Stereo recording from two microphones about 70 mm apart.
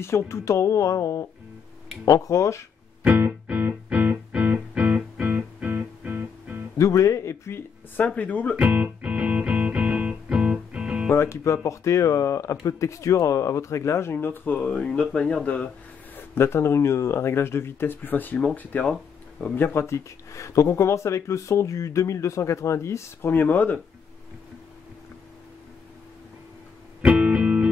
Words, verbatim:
position tout en haut, hein, en, en croche. Doublé, et puis simple et double. Voilà, qui peut apporter euh, un peu de texture euh, à votre réglage, une autre, euh, une autre manière d'atteindre un réglage de vitesse plus facilement, et cetera. Euh, bien pratique. Donc on commence avec le son du deux mille deux cent quatre-vingt-dix, premier mode.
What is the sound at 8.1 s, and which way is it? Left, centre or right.
Speech, left.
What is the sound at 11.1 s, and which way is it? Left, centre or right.
Speech, left.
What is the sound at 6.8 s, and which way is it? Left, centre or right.
Speech, left.